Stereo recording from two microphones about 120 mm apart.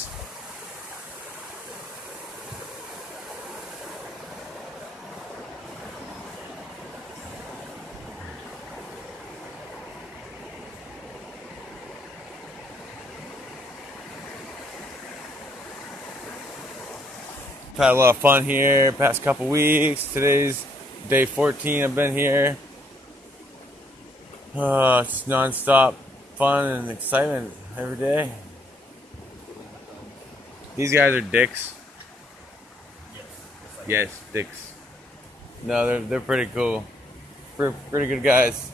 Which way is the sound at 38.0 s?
10° right (ahead or behind).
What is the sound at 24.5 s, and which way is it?
Speech, 15° right (ahead or behind).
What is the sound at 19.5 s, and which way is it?
Speech, 20° right (ahead or behind).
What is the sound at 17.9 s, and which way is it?
Speech, 20° right (ahead or behind).